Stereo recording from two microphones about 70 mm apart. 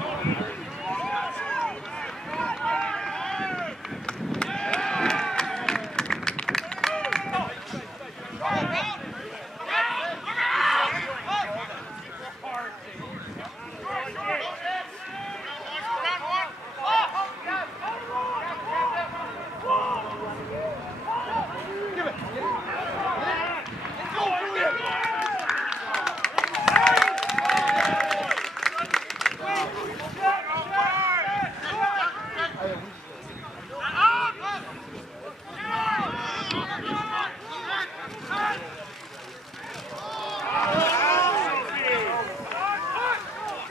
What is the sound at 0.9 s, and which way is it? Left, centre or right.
Run, centre.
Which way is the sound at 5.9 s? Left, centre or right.
Centre.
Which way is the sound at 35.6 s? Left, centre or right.
Centre.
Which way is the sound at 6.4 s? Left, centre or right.
Centre.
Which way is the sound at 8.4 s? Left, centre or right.
Centre.